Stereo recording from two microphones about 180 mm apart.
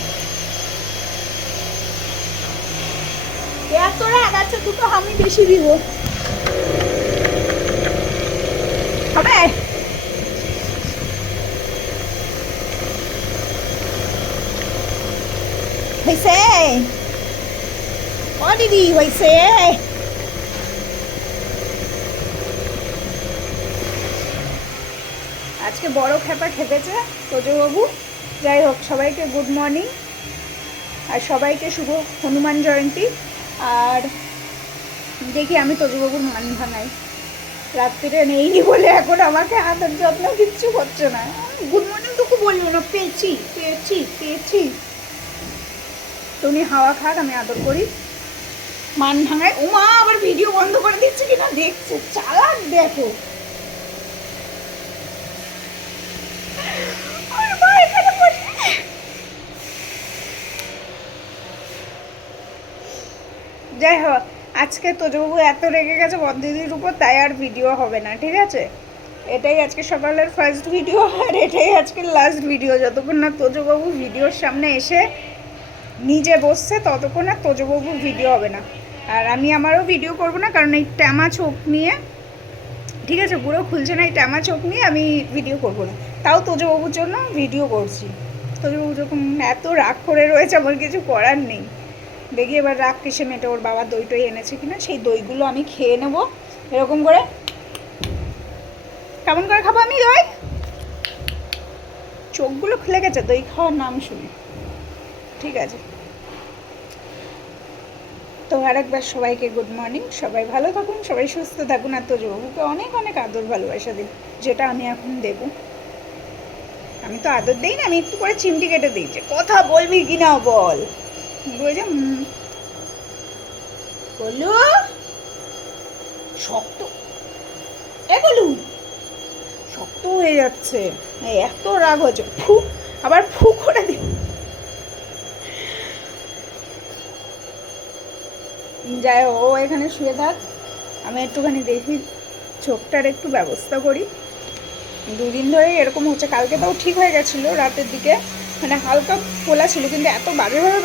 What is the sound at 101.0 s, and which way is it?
Finger snapping, 25° right (ahead or behind).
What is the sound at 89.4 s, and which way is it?
A woman's voice, 15° right (ahead or behind).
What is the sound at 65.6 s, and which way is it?
A woman's voice, 15° right (ahead or behind).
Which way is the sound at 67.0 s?
15° right (ahead or behind).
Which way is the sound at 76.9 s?
5° right (ahead or behind).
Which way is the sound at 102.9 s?
75° right (ahead or behind).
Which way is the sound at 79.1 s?
15° right (ahead or behind).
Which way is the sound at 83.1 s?
15° right (ahead or behind).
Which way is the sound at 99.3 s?
15° right (ahead or behind).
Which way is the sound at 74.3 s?
20° right (ahead or behind).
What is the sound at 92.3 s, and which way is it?
A woman's voice, 10° right (ahead or behind).